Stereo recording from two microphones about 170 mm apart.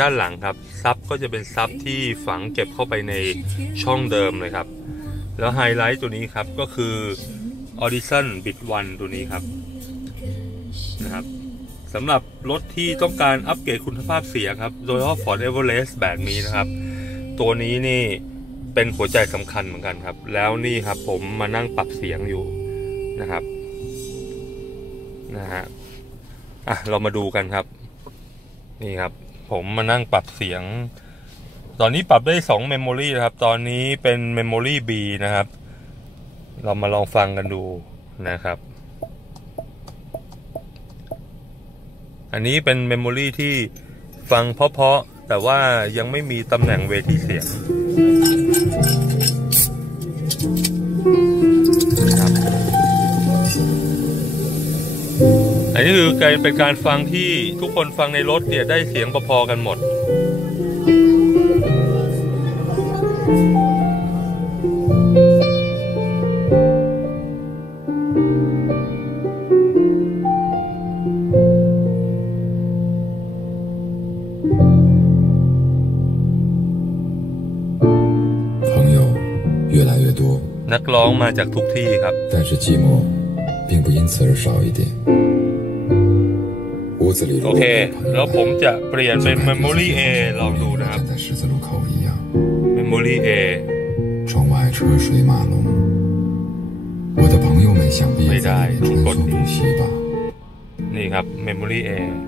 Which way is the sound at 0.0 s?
Centre (ahead or behind).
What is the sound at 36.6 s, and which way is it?
Speech, 15° right (ahead or behind).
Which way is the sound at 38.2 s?
5° right (ahead or behind).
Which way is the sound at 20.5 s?
Centre (ahead or behind).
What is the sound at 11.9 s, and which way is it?
Speech, centre (ahead or behind).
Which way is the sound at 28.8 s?
10° right (ahead or behind).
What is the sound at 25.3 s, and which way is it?
Speech, 5° right (ahead or behind).